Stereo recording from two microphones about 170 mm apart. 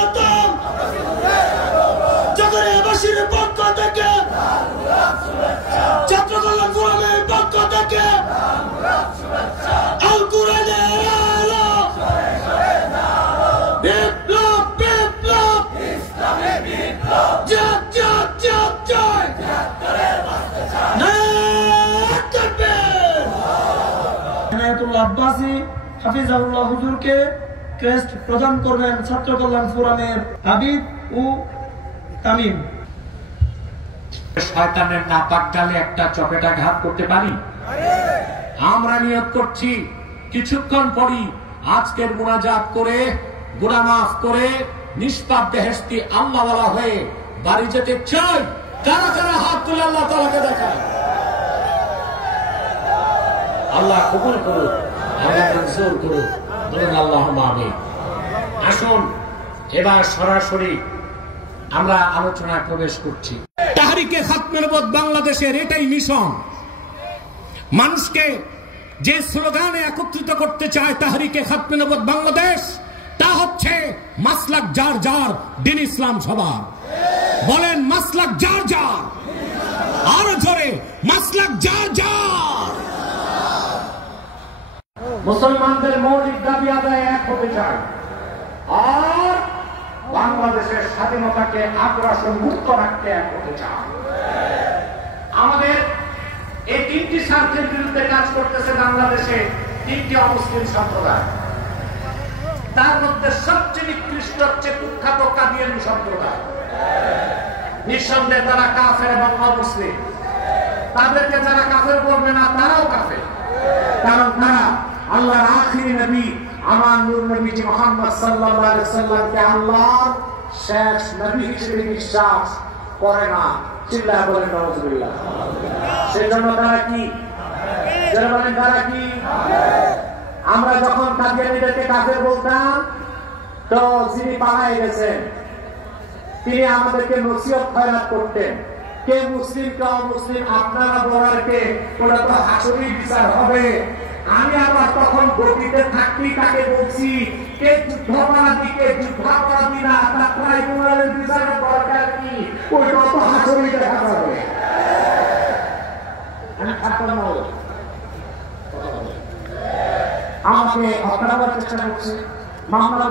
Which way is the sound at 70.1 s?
60° right (ahead or behind).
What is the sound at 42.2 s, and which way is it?
A man's voice, 65° right (ahead or behind).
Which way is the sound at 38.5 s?
65° right (ahead or behind).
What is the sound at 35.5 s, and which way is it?
A man's voice, 70° right (ahead or behind).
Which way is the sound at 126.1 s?
15° right (ahead or behind).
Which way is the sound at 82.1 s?
30° right (ahead or behind).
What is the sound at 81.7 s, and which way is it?
A man's voice, 50° right (ahead or behind).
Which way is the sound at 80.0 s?
50° right (ahead or behind).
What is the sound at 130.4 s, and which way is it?
A man's voice, 15° right (ahead or behind).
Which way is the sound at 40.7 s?
65° right (ahead or behind).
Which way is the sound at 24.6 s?
70° right (ahead or behind).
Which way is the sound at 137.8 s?
20° right (ahead or behind).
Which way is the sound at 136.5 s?
20° right (ahead or behind).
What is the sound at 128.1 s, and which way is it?
Speech, 20° right (ahead or behind).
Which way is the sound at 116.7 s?
60° right (ahead or behind).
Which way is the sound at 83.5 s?
25° right (ahead or behind).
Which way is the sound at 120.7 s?
30° right (ahead or behind).